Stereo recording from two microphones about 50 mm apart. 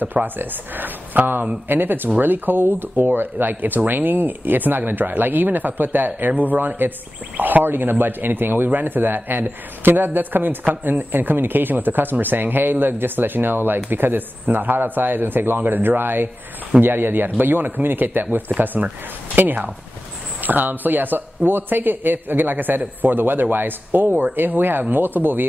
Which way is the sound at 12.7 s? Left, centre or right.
Right.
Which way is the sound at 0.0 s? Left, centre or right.
Right.